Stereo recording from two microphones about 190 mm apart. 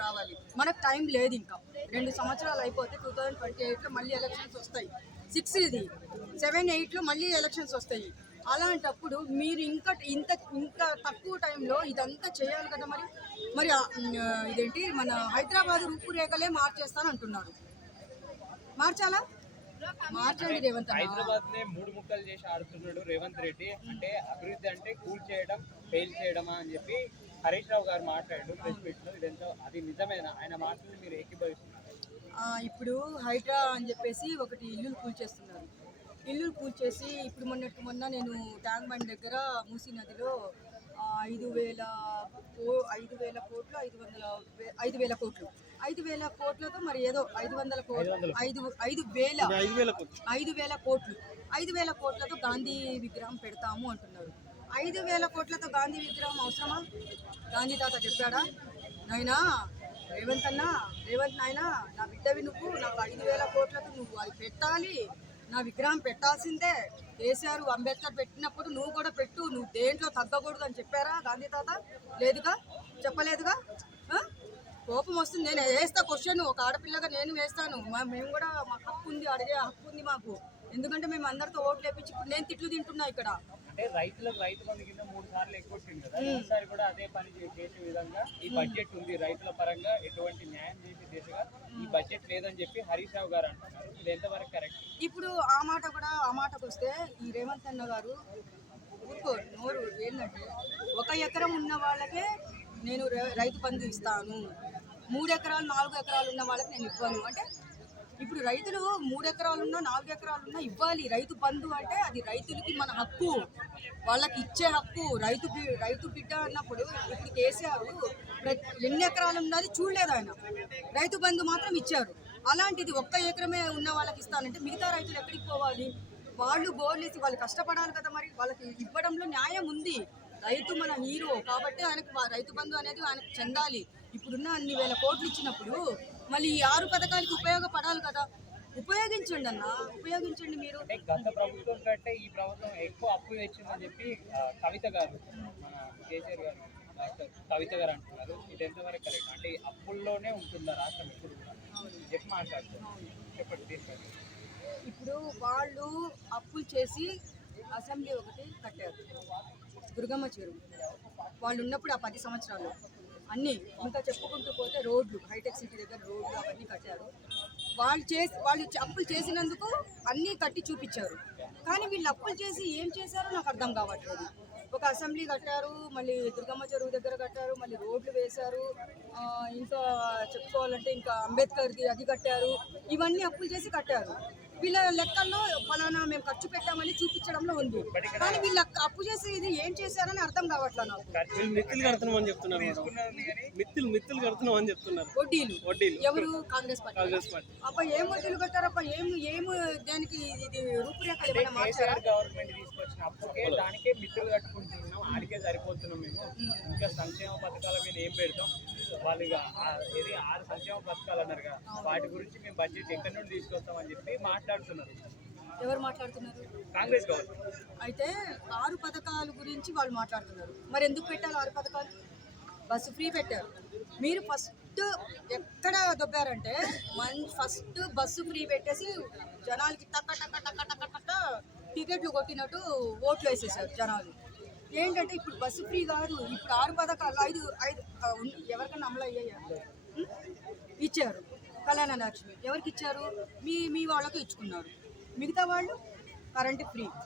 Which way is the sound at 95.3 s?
Centre (ahead or behind).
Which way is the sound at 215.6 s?
5° left (ahead or behind).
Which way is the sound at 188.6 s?
5° right (ahead or behind).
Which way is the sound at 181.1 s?
5° left (ahead or behind).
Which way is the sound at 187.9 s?
55° left (ahead or behind).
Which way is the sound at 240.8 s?
5° left (ahead or behind).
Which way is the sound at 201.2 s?
55° left (ahead or behind).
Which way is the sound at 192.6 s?
55° left (ahead or behind).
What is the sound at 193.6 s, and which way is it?
Speech, 55° right (ahead or behind).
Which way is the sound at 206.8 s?
60° left (ahead or behind).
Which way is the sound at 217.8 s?
Centre (ahead or behind).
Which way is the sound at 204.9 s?
55° left (ahead or behind).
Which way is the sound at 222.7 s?
Centre (ahead or behind).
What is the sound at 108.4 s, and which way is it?
A man's voice, 5° left (ahead or behind).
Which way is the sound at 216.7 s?
60° left (ahead or behind).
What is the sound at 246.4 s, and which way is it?
Speech, 5° left (ahead or behind).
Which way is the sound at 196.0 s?
Centre (ahead or behind).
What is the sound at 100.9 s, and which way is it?
A man's voice, centre (ahead or behind).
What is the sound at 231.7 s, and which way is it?
Speech, centre (ahead or behind).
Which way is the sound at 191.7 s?
55° right (ahead or behind).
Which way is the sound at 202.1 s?
55° left (ahead or behind).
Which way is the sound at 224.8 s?
Centre (ahead or behind).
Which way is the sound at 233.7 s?
10° left (ahead or behind).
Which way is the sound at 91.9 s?
60° left (ahead or behind).